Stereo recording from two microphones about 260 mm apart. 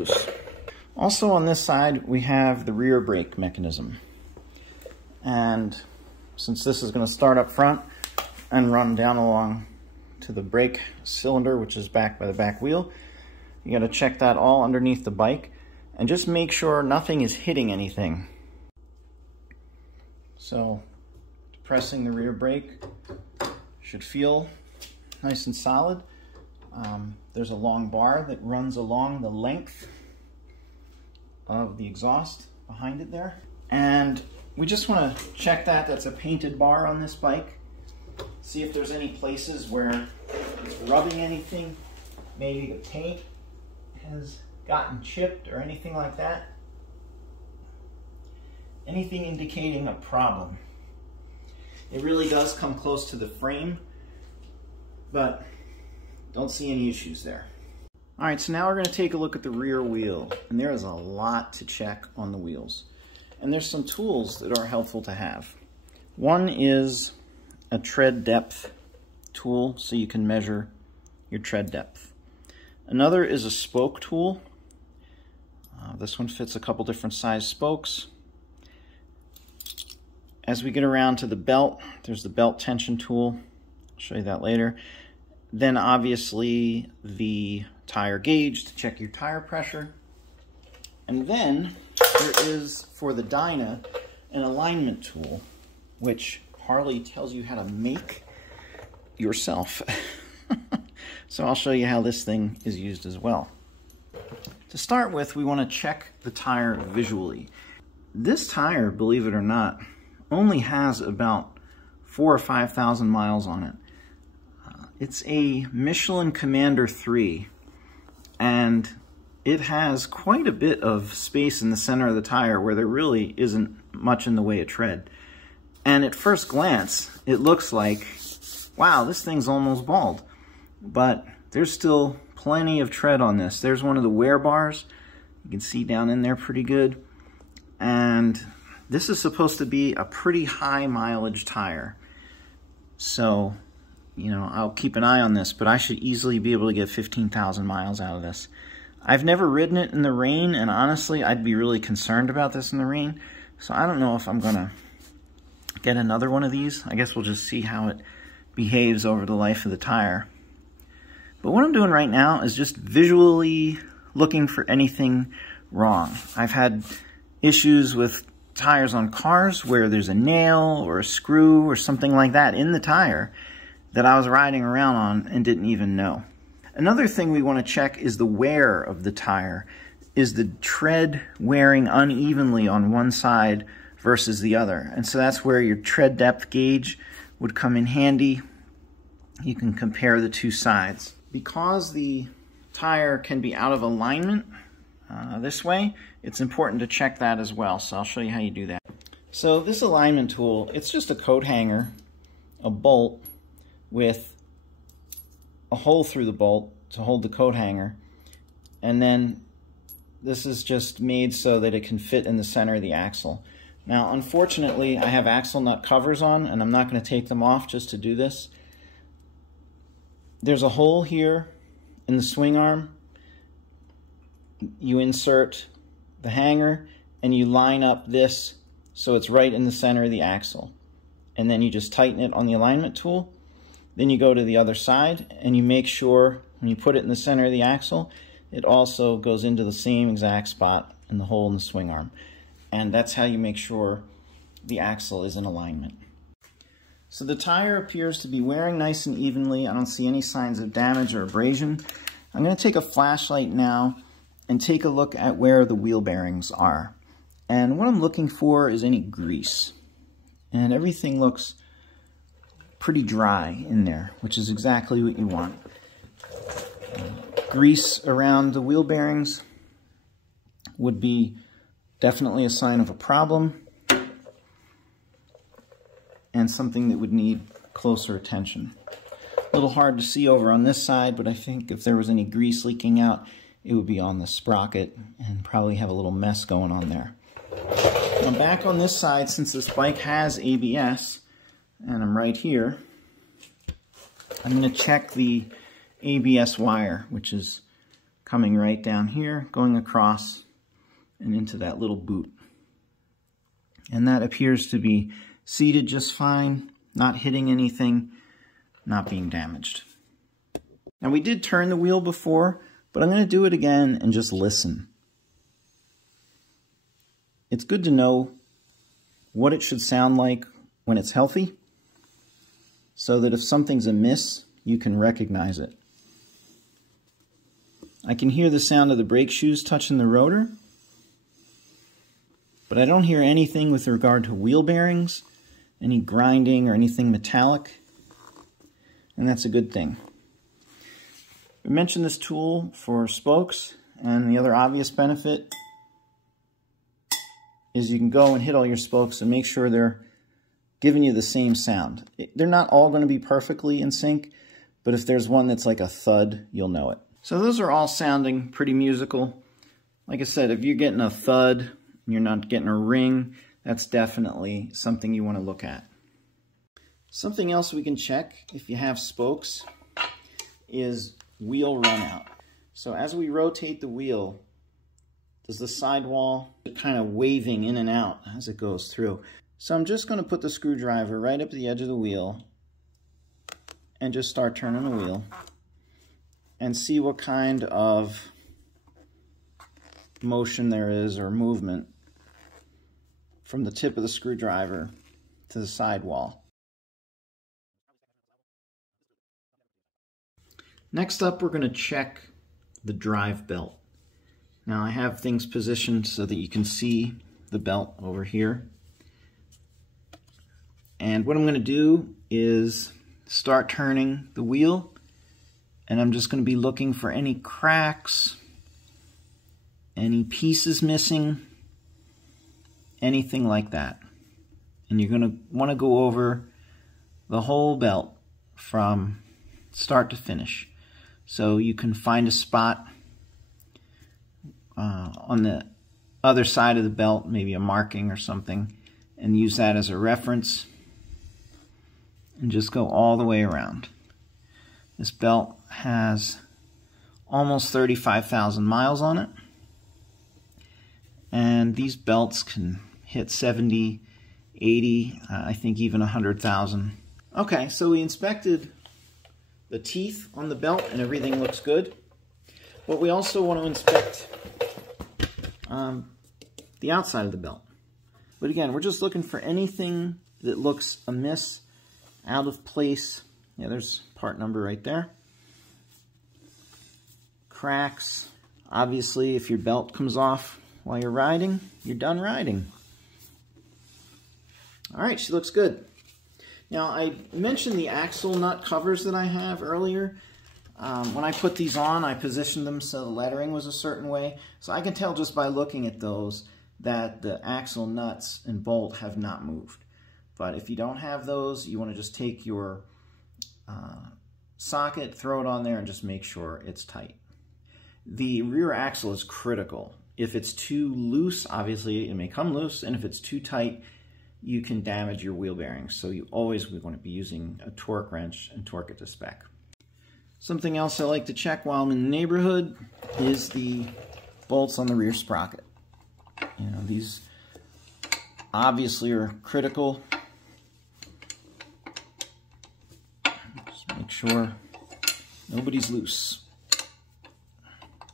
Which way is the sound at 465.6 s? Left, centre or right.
Centre.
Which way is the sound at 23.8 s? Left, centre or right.
Right.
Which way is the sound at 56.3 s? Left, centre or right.
Right.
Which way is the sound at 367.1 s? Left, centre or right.
Centre.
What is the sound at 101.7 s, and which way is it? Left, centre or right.
Speech, centre.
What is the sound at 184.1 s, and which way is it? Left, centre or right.
Speech, centre.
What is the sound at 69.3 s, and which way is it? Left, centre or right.
Speech, centre.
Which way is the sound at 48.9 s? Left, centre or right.
Right.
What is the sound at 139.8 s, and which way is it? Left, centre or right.
Speech, centre.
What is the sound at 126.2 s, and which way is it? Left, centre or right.
Speech, centre.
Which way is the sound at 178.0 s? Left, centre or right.
Centre.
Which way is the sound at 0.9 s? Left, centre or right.
Centre.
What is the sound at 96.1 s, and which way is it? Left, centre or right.
Speech, right.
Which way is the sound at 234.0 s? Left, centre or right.
Left.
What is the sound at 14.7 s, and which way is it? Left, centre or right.
Speech, centre.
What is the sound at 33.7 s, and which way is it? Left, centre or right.
Speech, right.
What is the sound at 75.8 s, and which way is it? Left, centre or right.
Speech, centre.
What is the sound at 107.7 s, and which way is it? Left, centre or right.
Speech, centre.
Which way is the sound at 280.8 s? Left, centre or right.
Left.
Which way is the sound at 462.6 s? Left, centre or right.
Centre.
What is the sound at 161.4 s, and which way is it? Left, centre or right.
Speech, centre.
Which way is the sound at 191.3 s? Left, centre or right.
Centre.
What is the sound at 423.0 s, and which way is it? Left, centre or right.
Speech, centre.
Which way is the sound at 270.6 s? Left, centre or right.
Centre.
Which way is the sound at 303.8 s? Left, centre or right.
Centre.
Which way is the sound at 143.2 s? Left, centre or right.
Centre.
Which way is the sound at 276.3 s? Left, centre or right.
Centre.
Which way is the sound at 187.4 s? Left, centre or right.
Centre.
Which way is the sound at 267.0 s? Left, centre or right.
Centre.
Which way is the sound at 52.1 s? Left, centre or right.
Right.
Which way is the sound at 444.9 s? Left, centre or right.
Centre.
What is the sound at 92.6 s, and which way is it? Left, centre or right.
Speech, centre.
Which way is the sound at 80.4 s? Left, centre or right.
Centre.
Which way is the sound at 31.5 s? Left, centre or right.
Right.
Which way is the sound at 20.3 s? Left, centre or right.
Right.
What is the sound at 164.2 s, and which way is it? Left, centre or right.
Speech, centre.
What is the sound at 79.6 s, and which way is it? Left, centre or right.
Coin, centre.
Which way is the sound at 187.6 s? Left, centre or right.
Centre.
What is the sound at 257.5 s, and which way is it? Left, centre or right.
Speech, centre.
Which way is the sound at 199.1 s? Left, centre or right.
Left.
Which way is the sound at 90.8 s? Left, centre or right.
Left.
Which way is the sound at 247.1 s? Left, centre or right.
Centre.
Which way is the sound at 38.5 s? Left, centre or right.
Right.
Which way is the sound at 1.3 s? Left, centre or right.
Centre.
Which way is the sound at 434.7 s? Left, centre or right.
Centre.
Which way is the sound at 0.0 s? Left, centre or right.
Centre.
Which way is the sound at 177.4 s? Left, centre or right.
Centre.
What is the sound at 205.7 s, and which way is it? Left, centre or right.
Speech, left.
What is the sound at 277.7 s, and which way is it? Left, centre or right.
Speech, left.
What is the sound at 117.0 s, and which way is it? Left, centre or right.
Speech, centre.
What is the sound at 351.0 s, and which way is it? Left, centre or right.
Speech, centre.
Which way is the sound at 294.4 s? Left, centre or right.
Centre.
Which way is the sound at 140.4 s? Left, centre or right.
Centre.